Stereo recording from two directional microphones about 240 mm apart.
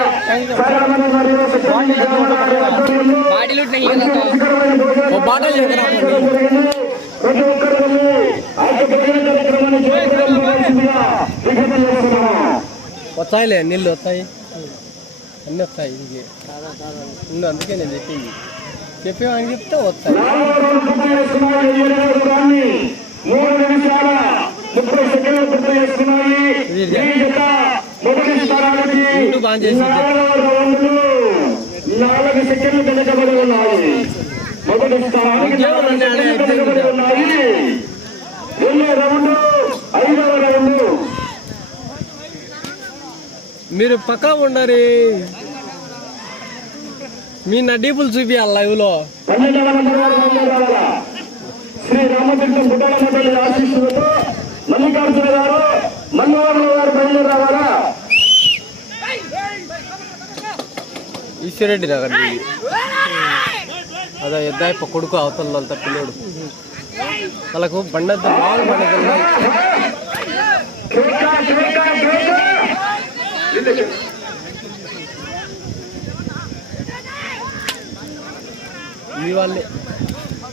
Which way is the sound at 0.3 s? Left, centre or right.
Centre.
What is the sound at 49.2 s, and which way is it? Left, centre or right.
A man's voice, right.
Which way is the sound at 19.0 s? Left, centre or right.
Left.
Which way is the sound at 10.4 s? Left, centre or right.
Right.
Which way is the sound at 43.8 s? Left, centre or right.
Left.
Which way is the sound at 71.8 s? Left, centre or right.
Left.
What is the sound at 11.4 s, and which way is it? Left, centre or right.
A man's voice, right.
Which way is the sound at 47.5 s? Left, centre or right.
Left.